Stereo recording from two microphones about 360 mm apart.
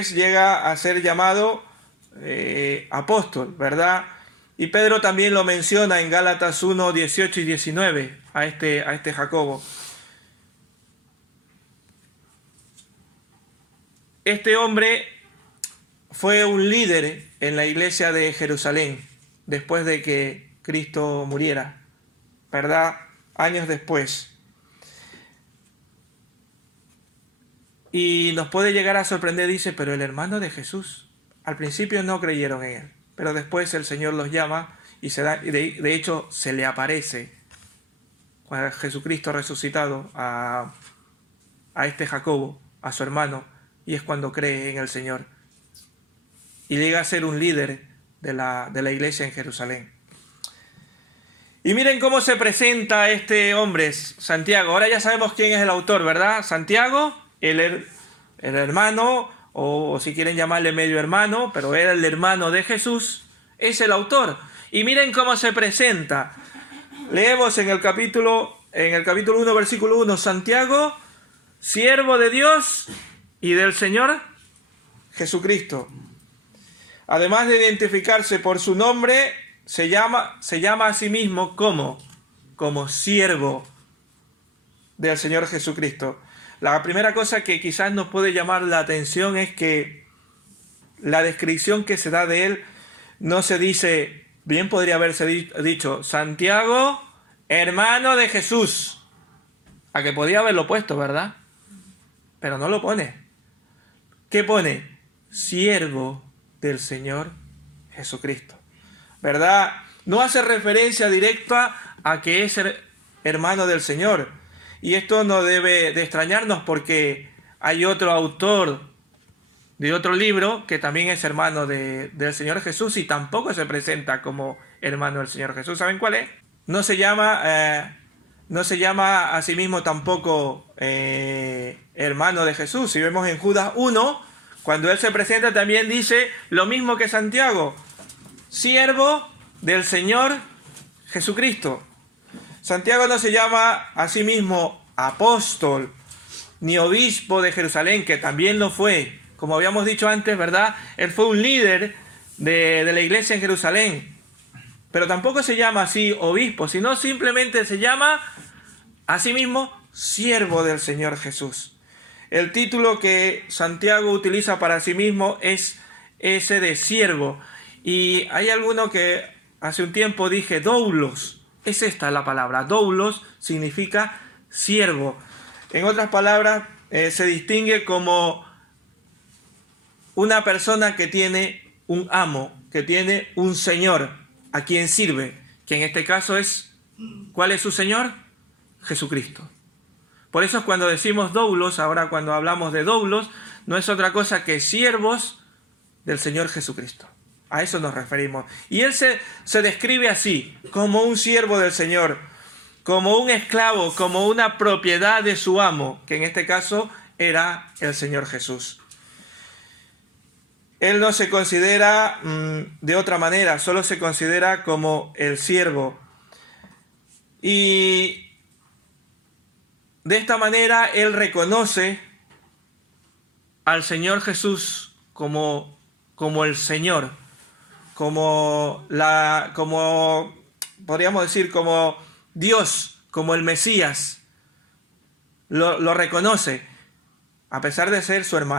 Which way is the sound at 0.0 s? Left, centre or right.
Centre.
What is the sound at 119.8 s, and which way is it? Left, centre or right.
A man's voice, centre.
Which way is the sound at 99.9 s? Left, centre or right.
Centre.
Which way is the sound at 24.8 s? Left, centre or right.
Centre.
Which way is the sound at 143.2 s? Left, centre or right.
Centre.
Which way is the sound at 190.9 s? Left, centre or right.
Centre.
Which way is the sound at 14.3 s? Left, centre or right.
Centre.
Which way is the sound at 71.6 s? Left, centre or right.
Centre.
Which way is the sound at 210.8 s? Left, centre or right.
Centre.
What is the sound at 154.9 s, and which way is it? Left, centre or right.
Speech, centre.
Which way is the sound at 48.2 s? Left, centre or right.
Centre.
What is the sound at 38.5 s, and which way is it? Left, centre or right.
Speech, centre.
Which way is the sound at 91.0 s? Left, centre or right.
Centre.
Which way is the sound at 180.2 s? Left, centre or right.
Centre.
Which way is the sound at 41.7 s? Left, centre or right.
Centre.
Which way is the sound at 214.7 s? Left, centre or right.
Centre.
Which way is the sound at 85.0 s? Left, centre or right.
Centre.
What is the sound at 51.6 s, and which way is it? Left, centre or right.
A man's voice, centre.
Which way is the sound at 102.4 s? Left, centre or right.
Centre.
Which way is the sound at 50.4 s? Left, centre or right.
Centre.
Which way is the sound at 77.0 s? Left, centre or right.
Centre.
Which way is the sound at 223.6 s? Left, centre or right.
Centre.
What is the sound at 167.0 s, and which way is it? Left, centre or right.
Speech, centre.